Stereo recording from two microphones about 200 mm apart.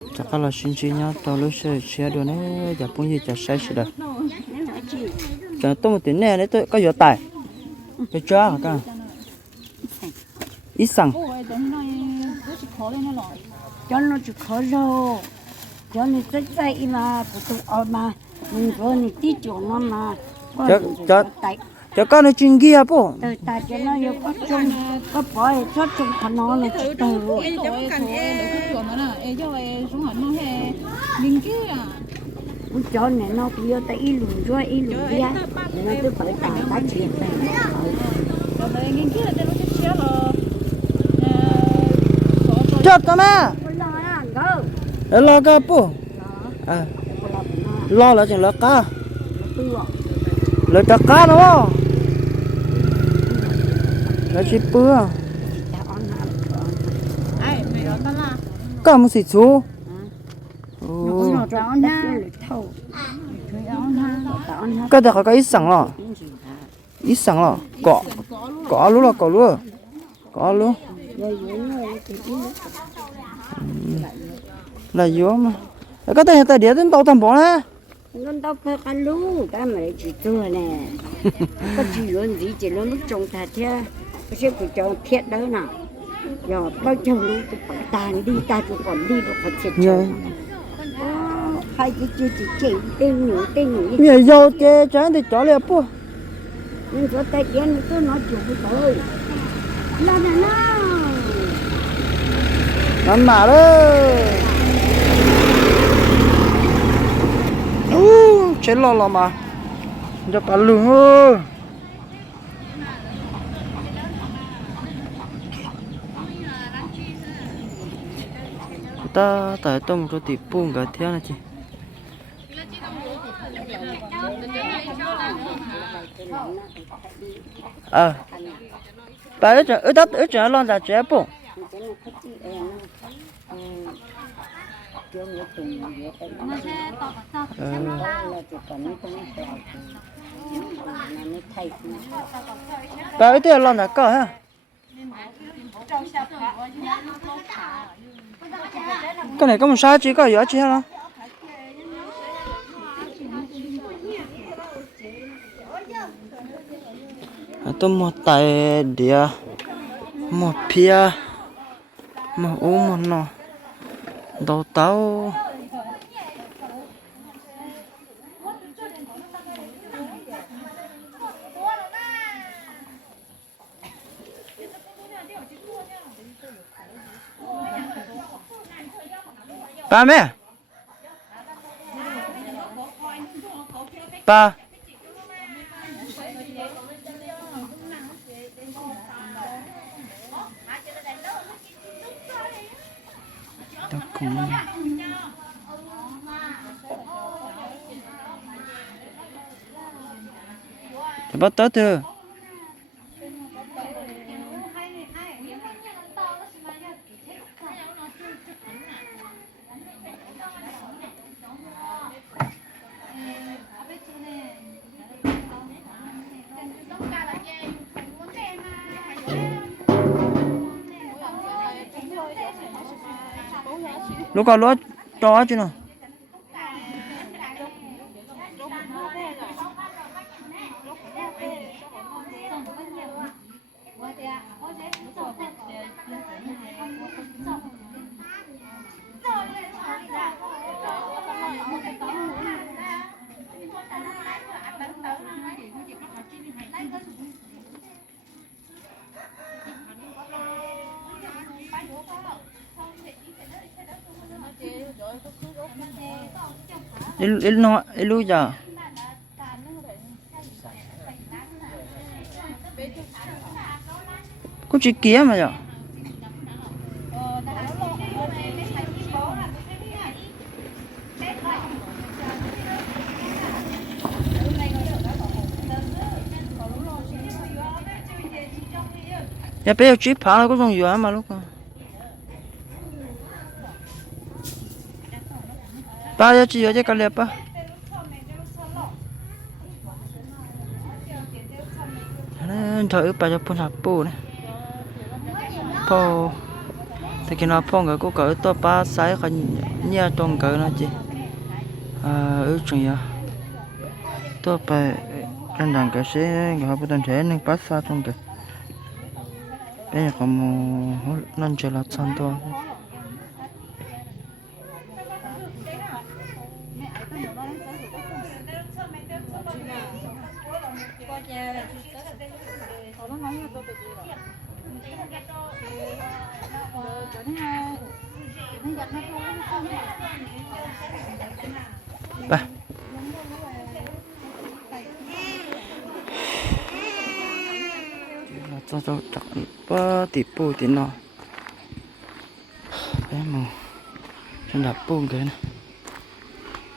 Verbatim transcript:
จะก็เราชินชินเนี่ยตอนรู้สึกเชียร์ด้วยเนี่ยจะปุ่นยี่จะใช้สิได้จะต้องมาติดแน่เลยตัวก็อยู่ตายไปจ้ากันอีสังcho nó chịu khó rồi cho nó rất dậy mà tụi ở mà mình có những tí chỗ nó mà cho cho cho con nó chuyên kia po từ tại cho nó có có chung có bỏ cho chung thằng nó là từ từ em giống cần em để cho nó em cho em xuống hẳn nó hè mình kia à cho này nó bây tại y lùn rồi y lùn kia nó cứ phải tả tách chuyện này rồi mình kia là nó chết chết rồi chết cơ mà lo cái po à lo là chẳng lo cá lo cá cá nó lo chỉ bữa cá một xịt số cái đó có ít sẵn rồi ít sẵn rồi cỏ cỏ luôn là cỏ luôn cỏ luôn là vô mà cái tay tay đĩa đến tàu thầm bỏ nè con tàu phải ăn luôn cái mà chỉ chưa nè có chỉ luôn gì chỉ luôn lúc trồng thà chứ cái xe của cháu thiệt đấy nào giờ bao nhiêu luôn tụi phải tàn đi ta tụi còn đi được phải thiệt rồi hai cái chưa chỉ chỉ tên nhủ tên nhủ bây giờ chơi trái thì chó liệp po nhưng có tay đĩa tôi nói chuyện với tôi là nè nó nằm mà đó uh, chết lo lo mà cho cả lường ơi ta tại tôm cho tí bung cả thế này chị à bà ấy chờ ở đất ở chờ lo ra chế bung bà ấy tiêu lo là có ha cái này có một sao chỉ có gì chứ hả tôi một tay đĩa một pia một uống một nọ đầu táo ba mẹ Ta cũng bắt tới từ lúc nào lúc cho chứ nào ít ít nó ít lui giờ có chuyện kia mà giờ nhà bé chip phá là có dùng gì mà lúc ba giờ chỉ ở đây cái lẹp á nên thôi ba giờ phun hạt bù này po thì khi nào phong cái cô cỡ to ba sai cái nhia trong cỡ nó chị à ở trong nhà to ba trên đàn cái xe người họ bên thế nên bắt xa trong cái bây giờ có một năm chờ là xong to ba cho cho chắc ba tỷ bù tỷ nọ bé mù chân đạp bù cái này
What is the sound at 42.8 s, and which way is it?
Speech, centre (ahead or behind).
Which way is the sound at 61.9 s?
10° left (ahead or behind).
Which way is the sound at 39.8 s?
10° right (ahead or behind).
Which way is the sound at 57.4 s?
55° left (ahead or behind).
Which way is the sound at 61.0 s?
10° left (ahead or behind).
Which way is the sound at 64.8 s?
10° left (ahead or behind).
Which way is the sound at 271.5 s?
35° right (ahead or behind).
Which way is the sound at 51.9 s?
45° right (ahead or behind).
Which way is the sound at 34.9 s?
55° left (ahead or behind).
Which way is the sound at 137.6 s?
15° left (ahead or behind).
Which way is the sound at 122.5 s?
60° left (ahead or behind).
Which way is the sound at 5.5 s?
5° left (ahead or behind).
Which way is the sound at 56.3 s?
50° right (ahead or behind).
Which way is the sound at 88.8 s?
35° left (ahead or behind).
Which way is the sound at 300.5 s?
Centre (ahead or behind).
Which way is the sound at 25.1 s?
10° right (ahead or behind).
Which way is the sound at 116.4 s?
55° left (ahead or behind).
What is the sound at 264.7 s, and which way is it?
Speech, 5° left (ahead or behind).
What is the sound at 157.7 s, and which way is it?
Speech, 35° left (ahead or behind).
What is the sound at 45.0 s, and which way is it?
A man's voice, 35° left (ahead or behind).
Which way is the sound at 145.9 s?
60° left (ahead or behind).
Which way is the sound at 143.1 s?
20° left (ahead or behind).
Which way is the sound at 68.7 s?
10° left (ahead or behind).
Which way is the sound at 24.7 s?
30° right (ahead or behind).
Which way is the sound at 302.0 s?
Centre (ahead or behind).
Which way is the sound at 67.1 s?
Centre (ahead or behind).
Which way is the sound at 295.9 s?
5° right (ahead or behind).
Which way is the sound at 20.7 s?
15° left (ahead or behind).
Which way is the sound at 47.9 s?
25° left (ahead or behind).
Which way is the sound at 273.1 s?
35° right (ahead or behind).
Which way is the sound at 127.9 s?
10° left (ahead or behind).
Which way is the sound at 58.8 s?
15° left (ahead or behind).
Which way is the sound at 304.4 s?
5° right (ahead or behind).